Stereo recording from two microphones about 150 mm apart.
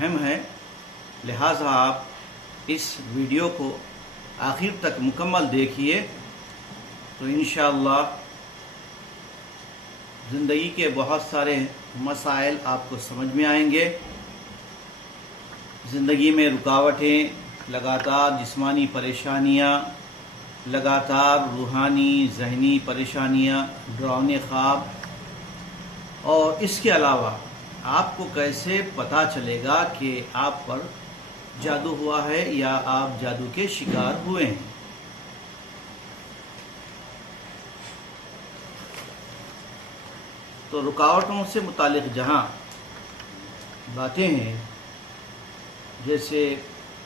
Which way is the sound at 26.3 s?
40° left (ahead or behind).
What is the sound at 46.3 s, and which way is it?
A man's voice, 40° left (ahead or behind).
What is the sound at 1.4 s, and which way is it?
Speech, 40° left (ahead or behind).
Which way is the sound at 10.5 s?
45° left (ahead or behind).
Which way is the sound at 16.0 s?
40° left (ahead or behind).